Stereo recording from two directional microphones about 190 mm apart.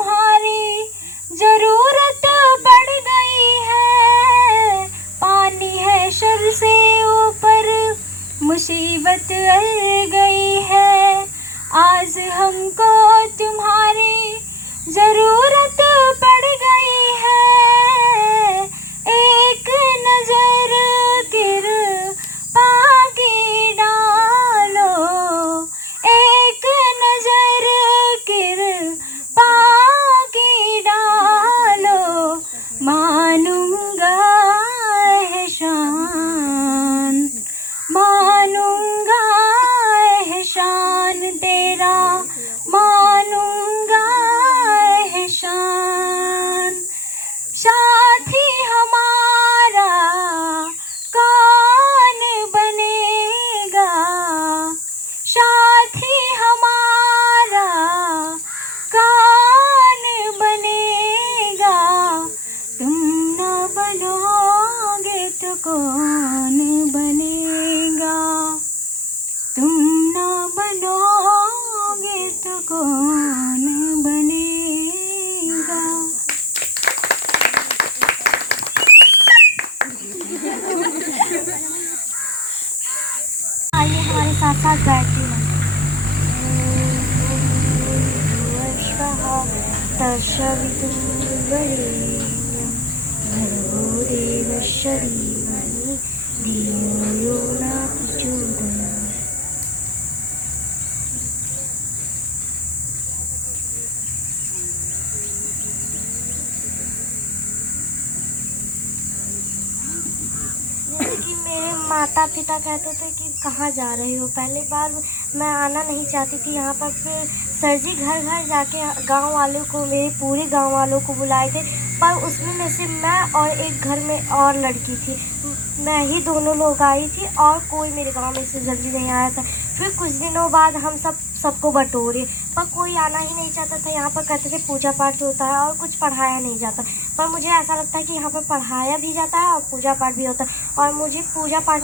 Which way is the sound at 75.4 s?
15° right (ahead or behind).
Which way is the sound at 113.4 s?
15° right (ahead or behind).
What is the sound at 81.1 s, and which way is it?
Snake, 35° left (ahead or behind).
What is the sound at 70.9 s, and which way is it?
Humming, 15° right (ahead or behind).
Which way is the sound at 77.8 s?
55° left (ahead or behind).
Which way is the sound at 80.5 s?
50° left (ahead or behind).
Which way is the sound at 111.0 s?
10° left (ahead or behind).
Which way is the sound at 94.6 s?
15° right (ahead or behind).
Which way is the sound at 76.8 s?
60° left (ahead or behind).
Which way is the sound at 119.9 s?
15° right (ahead or behind).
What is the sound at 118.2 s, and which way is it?
Speech, 15° right (ahead or behind).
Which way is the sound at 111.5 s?
15° right (ahead or behind).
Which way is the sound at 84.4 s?
15° right (ahead or behind).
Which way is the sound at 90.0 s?
15° right (ahead or behind).